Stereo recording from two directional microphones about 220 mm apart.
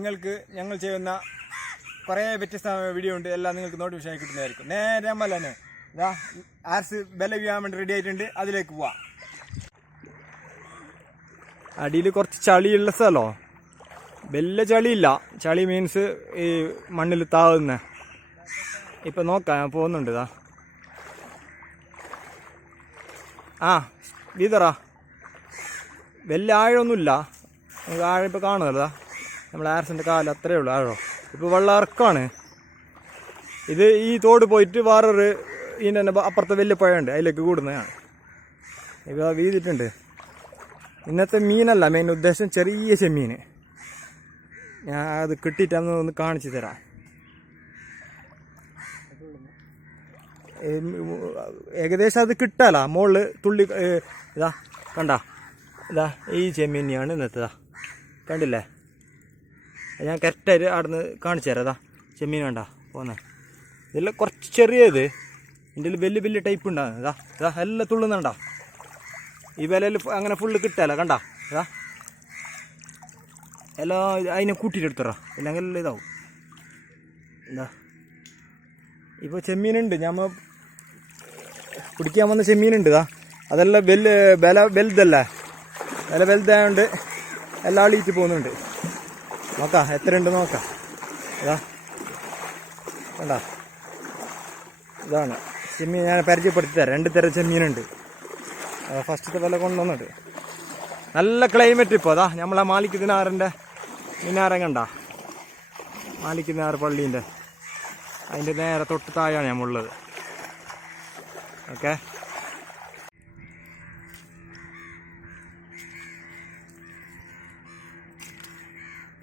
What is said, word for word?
നിങ്ങൾക്ക് ഞങ്ങൾ ചെയ്യുന്ന കുറേ വ്യത്യസ്തമായ വീഡിയോ ഉണ്ട്, എല്ലാം നിങ്ങൾക്ക് നോട്ടിഫിക്കേഷൻ ആയി കിട്ടുന്നതായിരിക്കും. നേരെ നമ്മൾ തന്നെ ഇതാ ആർസ് ബല വീഴാൻ വേണ്ടി റെഡി ആയിട്ടുണ്ട്, അതിലേക്ക് പോവാം. അടിയിൽ കുറച്ച് ചളിയുള്ള സ്ഥലമോ, വലിയ ചളിയില്ല, ചളി മീൻസ് ഈ മണ്ണിൽ താവുന്ന. ഇപ്പം നോക്കാം, ഞാൻ പോകുന്നുണ്ട്. ഇതാ ആ വീതറാ, വലിയ ആഴമൊന്നുമില്ല, നമുക്ക് ആഴം ഇപ്പോൾ കാണുമല്ലോ. നമ്മൾ ആർസിൻ്റെ കാലം അത്രയേ ഉള്ളൂ ആഴം. ഇപ്പോൾ വെള്ളം ഇറക്കമാണ്. ഇത് ഈ തോട് പോയിട്ട് വേറൊരു ഇതിൻ്റെ തന്നെ അപ്പുറത്തെ വലിയ പുഴയുണ്ട്, അതിലേക്ക് കൂടുന്നതാണ്. ഇപ്പോൾ വീതിട്ടുണ്ട്. ഇന്നത്തെ മീനല്ല മെയിൻ ഉദ്ദേശം, ചെറിയ ചെമ്മീൻ. ഞാൻ അത് കിട്ടിയിട്ടാന്ന് ഒന്ന് കാണിച്ചു തരാം. ഏകദേശം അത് കിട്ടാല, മുകളിൽ തുള്ളി ഇതാ കണ്ട, ഇതാ ഈ ചെമ്മീനെയാണ് ഇന്നത്തേതാ, കണ്ടില്ലേ? ഞാൻ കറക്റ്റായിട്ട് അവിടെ നിന്ന് കാണിച്ചു തരാം. അതാ ചെമ്മീൻ കണ്ട പോന്നെ. ഇതെല്ലാം കുറച്ച് ചെറിയത്, ഇതിൻ്റെ വലിയ വലിയ ടൈപ്പ് ഉണ്ടാകും. ഇതാ ഇതാ എല്ലാം തുള്ളുന്നുണ്ട. ഈ വിലയിൽ അങ്ങനെ ഫുള്ള് കിട്ടാല, കണ്ട ഇതാ എല്ലാം അതിനെ കൂട്ടിയിട്ടെടുത്തറ, ഇല്ലെങ്കിൽ എല്ലാം ഇതാവും. എന്താ ഇപ്പോൾ ചെമ്മീനുണ്ട്, ഞമ്മ പിടിക്കാൻ വന്ന ചെമ്മീനുണ്ട്. ഇതാ അതെല്ലാം വലിയ വില വലുതല്ലേ, വില വലുതായതുകൊണ്ട് എല്ലാം അളിയിട്ട് പോകുന്നുണ്ട്. നോക്കാം എത്ര ഉണ്ട് നോക്കാം. ഇതാ കണ്ട, ഇതാണ് ചെമ്മീൻ. ഞാൻ പരിചയപ്പെടുത്തി തരാം. രണ്ട് തരം ചെമ്മീനുണ്ട്. ഫസ്റ്റത്തെ വില കൊണ്ടുവന്നിട്ട് നല്ല ക്ലൈമറ്റ് ഇപ്പോൾ. അതാ നമ്മളെ മാലിക് ദിനാറിൻ്റെ മിനാരം കണ്ട, മാലിക് ദിനാർ പള്ളീൻ്റെ അതിൻ്റെ നേരെ തൊട്ട് താഴെയാണ് നമ്മളുള്ളത്. ഓക്കെ,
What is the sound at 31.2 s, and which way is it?
Speech, centre (ahead or behind).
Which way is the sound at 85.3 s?
Centre (ahead or behind).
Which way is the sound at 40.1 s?
15° left (ahead or behind).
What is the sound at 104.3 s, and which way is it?
Speech, centre (ahead or behind).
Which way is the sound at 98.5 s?
Centre (ahead or behind).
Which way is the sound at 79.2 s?
10° right (ahead or behind).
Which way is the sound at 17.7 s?
Centre (ahead or behind).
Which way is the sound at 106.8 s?
Centre (ahead or behind).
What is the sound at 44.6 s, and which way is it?
A man's voice, 15° right (ahead or behind).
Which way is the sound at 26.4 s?
5° right (ahead or behind).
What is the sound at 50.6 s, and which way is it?
Speech, 15° right (ahead or behind).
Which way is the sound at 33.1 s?
15° left (ahead or behind).